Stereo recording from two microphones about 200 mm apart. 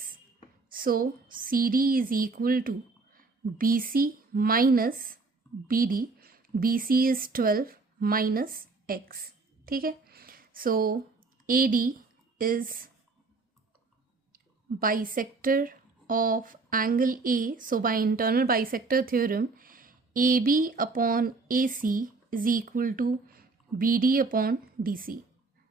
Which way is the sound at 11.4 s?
45° right (ahead or behind).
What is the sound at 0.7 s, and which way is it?
Speech, 45° right (ahead or behind).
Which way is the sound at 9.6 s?
45° right (ahead or behind).